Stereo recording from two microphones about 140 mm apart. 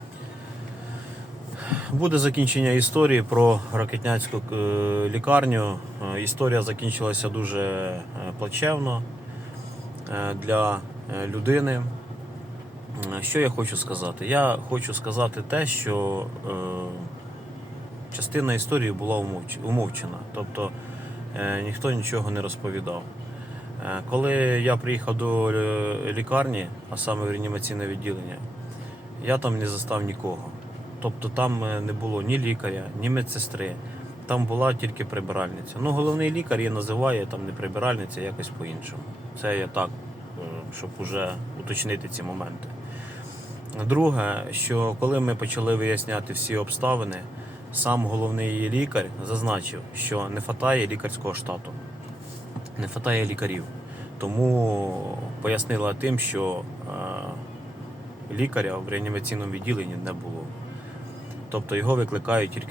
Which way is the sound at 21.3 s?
15° right (ahead or behind).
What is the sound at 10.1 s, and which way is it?
Speech, 15° right (ahead or behind).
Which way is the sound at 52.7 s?
5° right (ahead or behind).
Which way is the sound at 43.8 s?
10° right (ahead or behind).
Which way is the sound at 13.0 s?
15° right (ahead or behind).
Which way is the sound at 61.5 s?
15° right (ahead or behind).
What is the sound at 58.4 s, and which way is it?
Speech, 10° right (ahead or behind).